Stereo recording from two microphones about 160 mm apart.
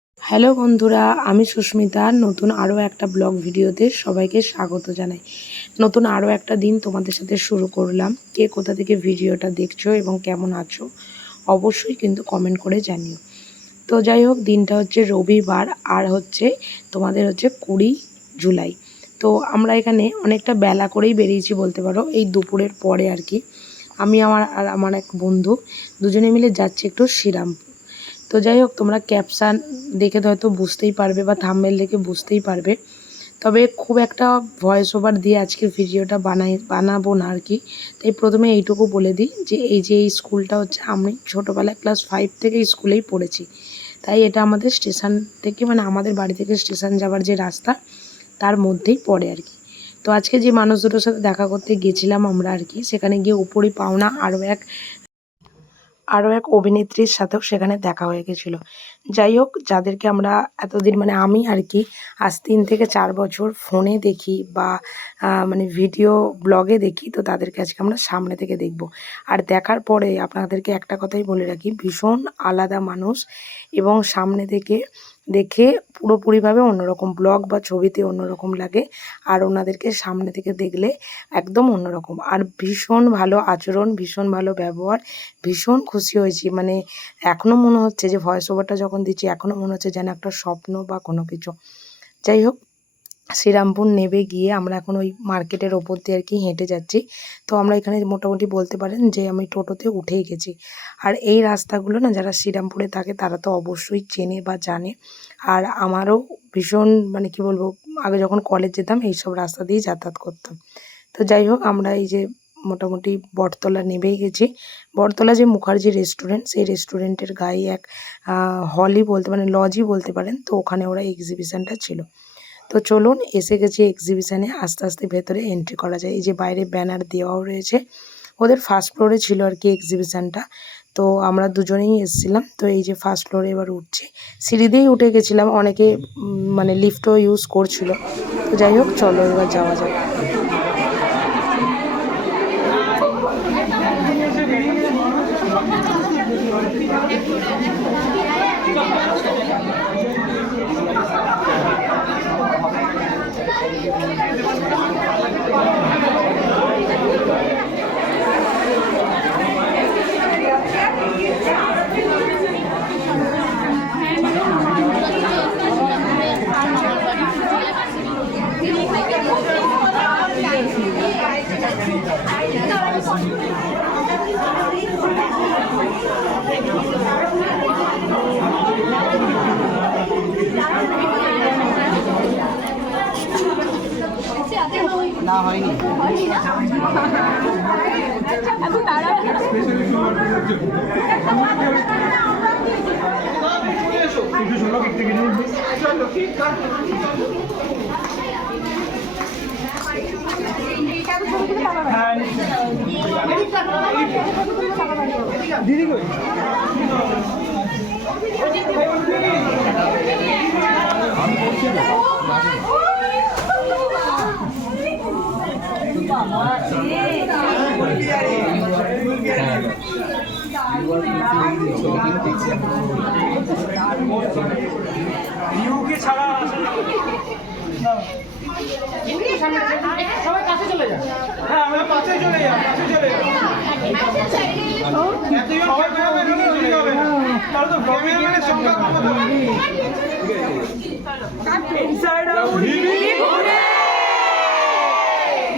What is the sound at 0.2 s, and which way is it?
Speech, 25° left (ahead or behind).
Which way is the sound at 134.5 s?
25° left (ahead or behind).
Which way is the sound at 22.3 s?
20° left (ahead or behind).